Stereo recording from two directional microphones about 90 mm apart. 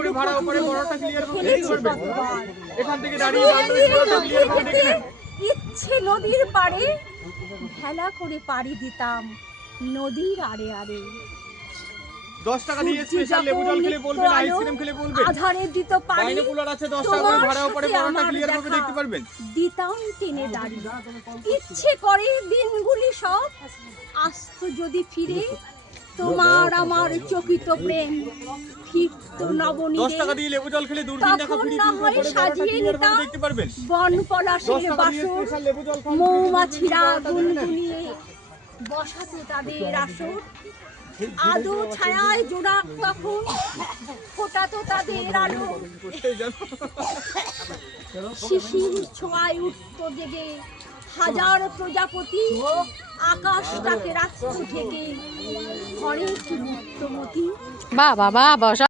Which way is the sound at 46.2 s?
10° left (ahead or behind).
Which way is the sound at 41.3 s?
35° left (ahead or behind).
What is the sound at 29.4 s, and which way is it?
A woman's voice, 45° left (ahead or behind).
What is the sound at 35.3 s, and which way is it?
Speech, 85° left.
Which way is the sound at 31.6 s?
45° left (ahead or behind).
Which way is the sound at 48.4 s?
40° left (ahead or behind).